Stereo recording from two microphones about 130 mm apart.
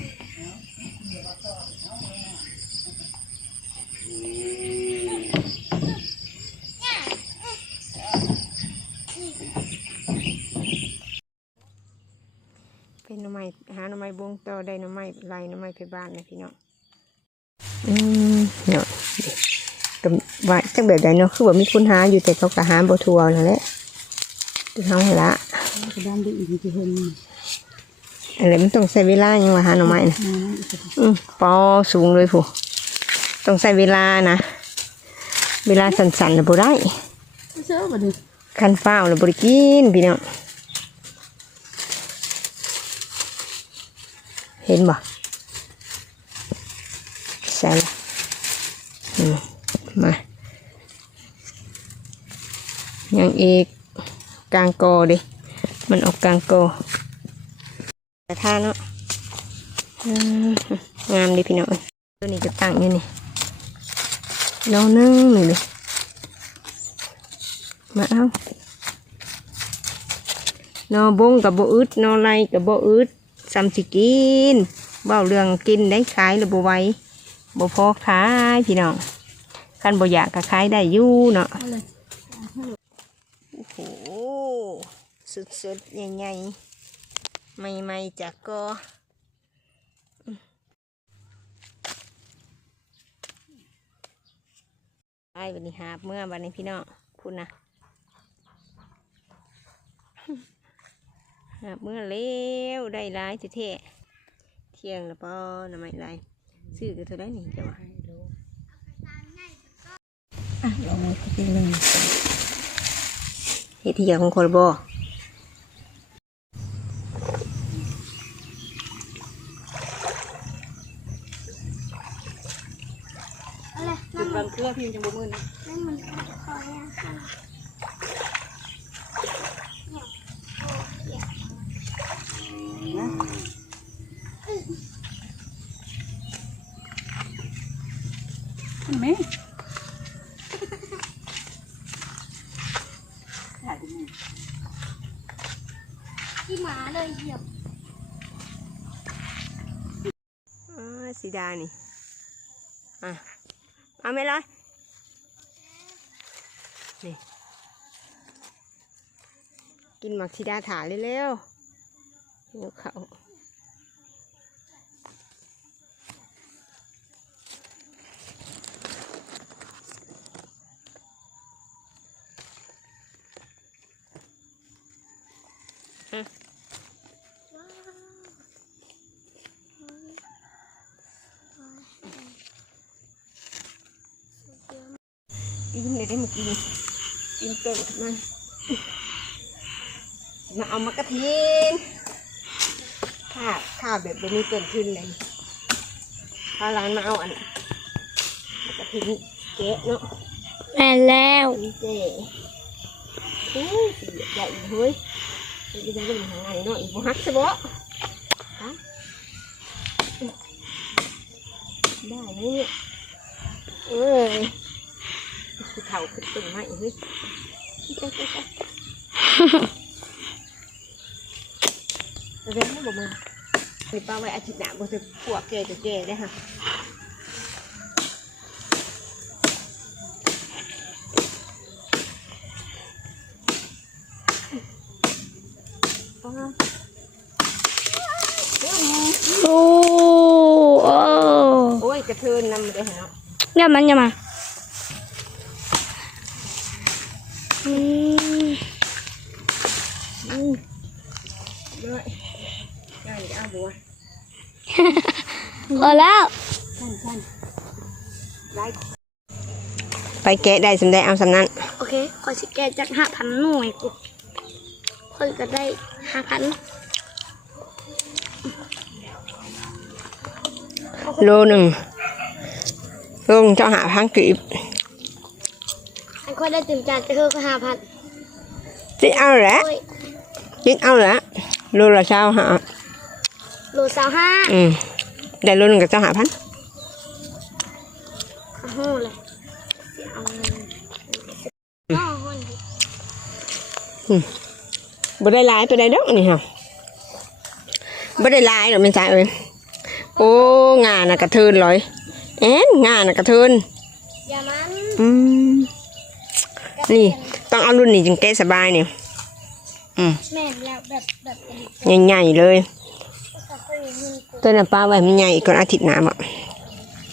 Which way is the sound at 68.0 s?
20° left (ahead or behind).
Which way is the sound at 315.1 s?
10° right (ahead or behind).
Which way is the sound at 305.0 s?
15° left (ahead or behind).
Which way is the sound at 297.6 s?
30° left (ahead or behind).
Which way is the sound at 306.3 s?
15° left (ahead or behind).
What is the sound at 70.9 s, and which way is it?
Speech, 20° left (ahead or behind).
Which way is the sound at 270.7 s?
25° left (ahead or behind).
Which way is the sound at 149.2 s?
Centre (ahead or behind).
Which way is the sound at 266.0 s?
Centre (ahead or behind).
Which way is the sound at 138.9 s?
Centre (ahead or behind).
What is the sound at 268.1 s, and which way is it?
Biting, 5° left (ahead or behind).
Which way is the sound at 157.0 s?
5° left (ahead or behind).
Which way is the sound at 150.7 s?
20° right (ahead or behind).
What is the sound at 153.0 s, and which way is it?
Speech, 5° right (ahead or behind).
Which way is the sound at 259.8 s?
15° left (ahead or behind).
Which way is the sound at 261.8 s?
10° left (ahead or behind).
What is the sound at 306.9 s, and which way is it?
Speech, 25° left (ahead or behind).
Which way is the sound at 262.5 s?
10° left (ahead or behind).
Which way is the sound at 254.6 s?
10° right (ahead or behind).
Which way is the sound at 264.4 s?
10° left (ahead or behind).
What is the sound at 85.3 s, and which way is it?
Speech, 5° left (ahead or behind).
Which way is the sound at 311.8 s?
10° left (ahead or behind).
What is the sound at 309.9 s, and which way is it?
A woman's voice, centre (ahead or behind).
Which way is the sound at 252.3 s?
5° right (ahead or behind).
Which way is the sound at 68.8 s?
15° left (ahead or behind).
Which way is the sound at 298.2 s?
25° left (ahead or behind).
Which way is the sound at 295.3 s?
45° left (ahead or behind).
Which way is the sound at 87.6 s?
Centre (ahead or behind).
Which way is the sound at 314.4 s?
25° right (ahead or behind).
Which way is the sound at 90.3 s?
5° left (ahead or behind).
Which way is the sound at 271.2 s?
20° left (ahead or behind).